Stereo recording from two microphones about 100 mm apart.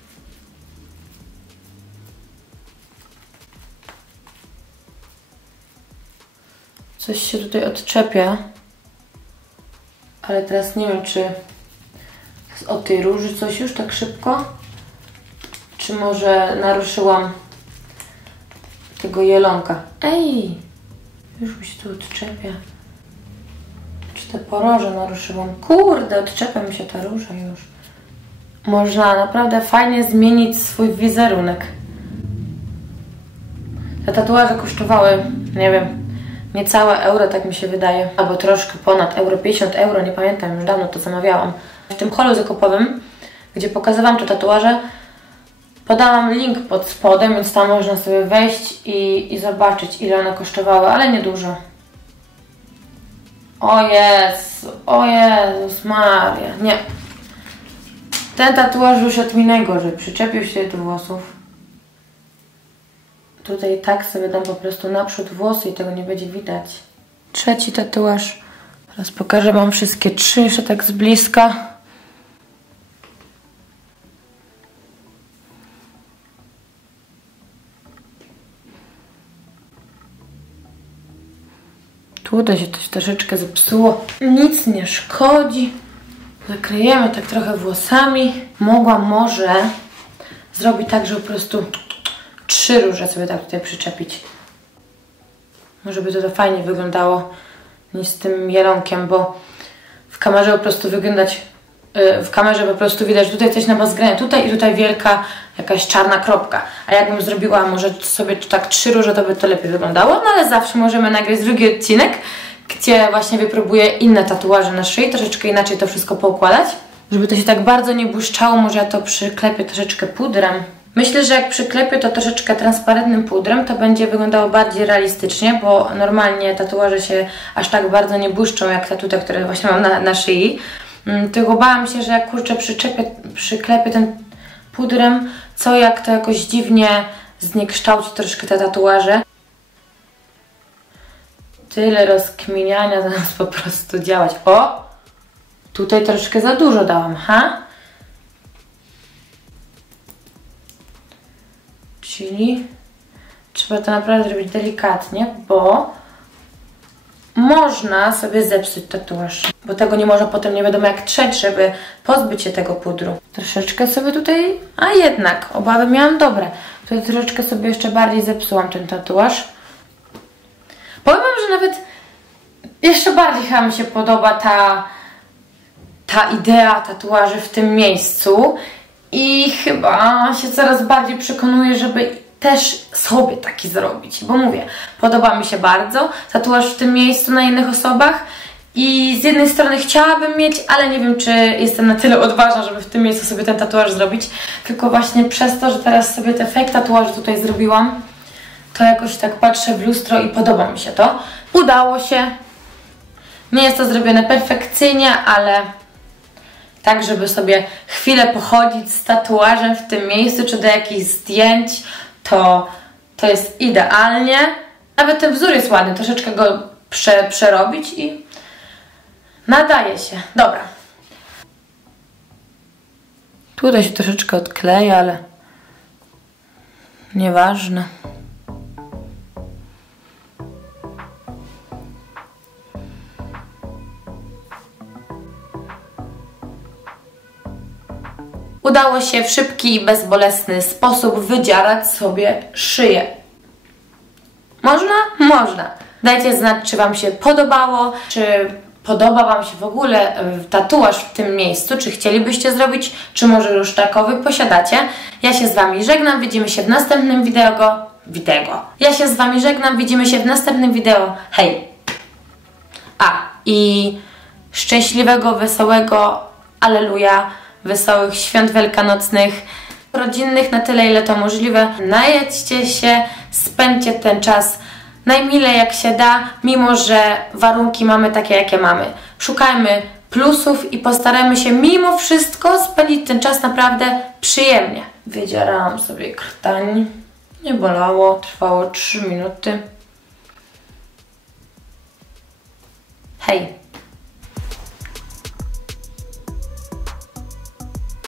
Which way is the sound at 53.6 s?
20° right (ahead or behind).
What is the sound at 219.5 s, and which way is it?
A woman's voice, 5° right (ahead or behind).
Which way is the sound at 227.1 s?
5° left (ahead or behind).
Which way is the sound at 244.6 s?
Centre (ahead or behind).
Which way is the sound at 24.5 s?
25° right (ahead or behind).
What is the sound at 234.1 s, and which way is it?
Music, centre (ahead or behind).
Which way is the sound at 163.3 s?
15° right (ahead or behind).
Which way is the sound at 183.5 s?
15° right (ahead or behind).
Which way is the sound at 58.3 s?
10° right (ahead or behind).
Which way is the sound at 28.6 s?
15° right (ahead or behind).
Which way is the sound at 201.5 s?
15° right (ahead or behind).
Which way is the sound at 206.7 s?
5° right (ahead or behind).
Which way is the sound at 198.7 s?
5° right (ahead or behind).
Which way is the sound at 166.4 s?
15° right (ahead or behind).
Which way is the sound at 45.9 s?
10° right (ahead or behind).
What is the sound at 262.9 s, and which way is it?
A woman's voice, centre (ahead or behind).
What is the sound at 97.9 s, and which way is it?
Speech, 15° right (ahead or behind).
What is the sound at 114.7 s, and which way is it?
Speech, 5° right (ahead or behind).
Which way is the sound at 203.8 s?
5° right (ahead or behind).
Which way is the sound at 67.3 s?
25° right (ahead or behind).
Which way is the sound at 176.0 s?
10° right (ahead or behind).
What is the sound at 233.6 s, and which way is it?
Music, 15° right (ahead or behind).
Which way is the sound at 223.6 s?
15° right (ahead or behind).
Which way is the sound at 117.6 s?
5° right (ahead or behind).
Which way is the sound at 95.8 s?
10° right (ahead or behind).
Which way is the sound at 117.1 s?
25° right (ahead or behind).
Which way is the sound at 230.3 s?
Centre (ahead or behind).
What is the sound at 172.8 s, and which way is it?
A woman's voice, 15° right (ahead or behind).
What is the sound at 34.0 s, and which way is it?
A woman's voice, 20° right (ahead or behind).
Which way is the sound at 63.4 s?
15° right (ahead or behind).